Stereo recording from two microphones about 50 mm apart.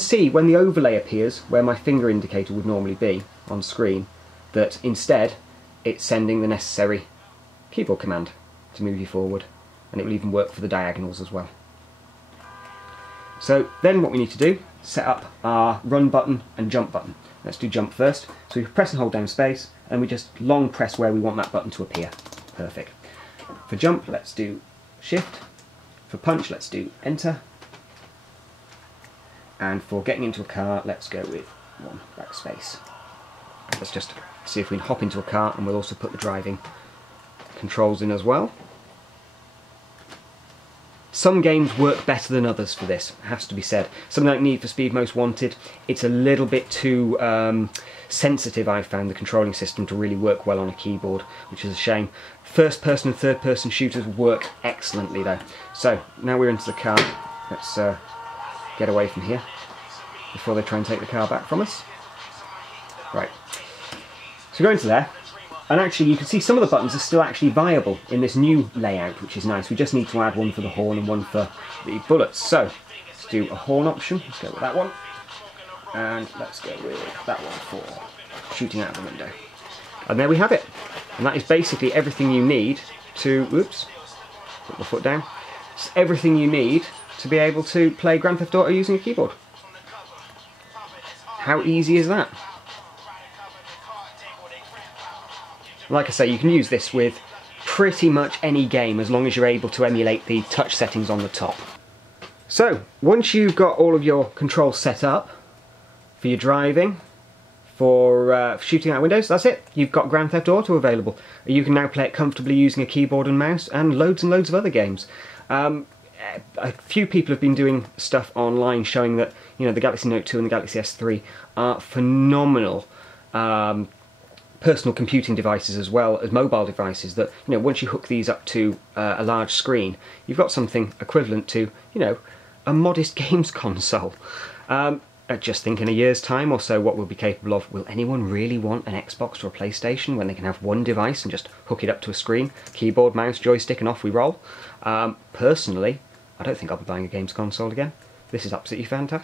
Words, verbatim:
see when the overlay appears where my finger indicator would normally be on screen that instead it's sending the necessary keyboard command to move you forward, and it will even work for the diagonals as well. So then what we need to do is set up our run button and jump button. Let's do jump first. So we press and hold down space and we just long press where we want that button to appear. Perfect. For jump let's do shift, for punch let's do enter, and for getting into a car let's go with one backspace. Let's just see if we can hop into a car, and we'll also put the driving controls in as well. Some games work better than others for this, it has to be said. Something like Need for Speed Most Wanted, it's a little bit too um, sensitive, I found, the controlling system to really work well on a keyboard, which is a shame. First person and third person shooters work excellently though. So now we're into the car, let's uh, get away from here before they try and take the car back from us. Right, so go into there, and actually you can see some of the buttons are still actually viable in this new layout, which is nice. We just need to add one for the horn and one for the bullets. So let's do a horn option, let's go with that one, and let's go with that one for shooting out the window. And there we have it, and that is basically everything you need to, whoops, put the foot down, it's everything you need to be able to play Grand Theft Auto using a keyboard. How easy is that? Like I say, you can use this with pretty much any game as long as you're able to emulate the touch settings on the top. So, once you've got all of your controls set up for your driving, for uh, shooting out windows, that's it. You've got Grand Theft Auto available. You can now play it comfortably using a keyboard and mouse, and loads and loads of other games. Um, a few people have been doing stuff online showing that, you know, the Galaxy Note two and the Galaxy S three are phenomenal um, personal computing devices as well as mobile devices, that, you know, once you hook these up to uh, a large screen, you've got something equivalent to, you know, a modest games console. Um, I just think in a year's time or so what we'll be capable of. Will anyone really want an Xbox or a PlayStation when they can have one device and just hook it up to a screen, keyboard, mouse, joystick, and off we roll? Um, personally, I don't think I'll be buying a games console again. This is absolutely fantastic.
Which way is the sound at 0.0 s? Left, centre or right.
Centre.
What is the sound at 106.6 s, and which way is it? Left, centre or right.
Speech, centre.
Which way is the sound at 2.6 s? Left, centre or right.
Right.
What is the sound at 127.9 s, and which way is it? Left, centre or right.
Speech, right.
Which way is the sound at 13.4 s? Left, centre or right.
Centre.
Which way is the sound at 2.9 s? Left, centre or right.
Centre.